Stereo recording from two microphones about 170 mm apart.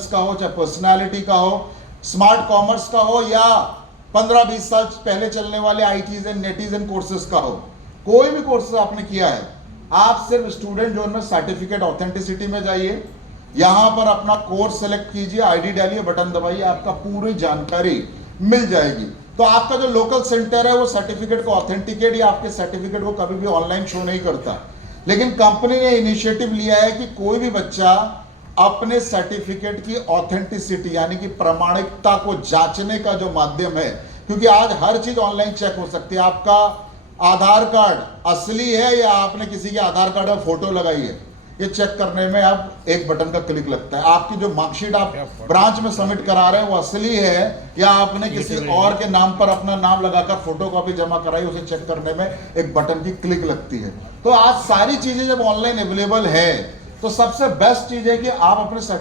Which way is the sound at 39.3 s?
40° right (ahead or behind).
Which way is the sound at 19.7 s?
40° right (ahead or behind).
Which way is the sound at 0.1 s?
45° right (ahead or behind).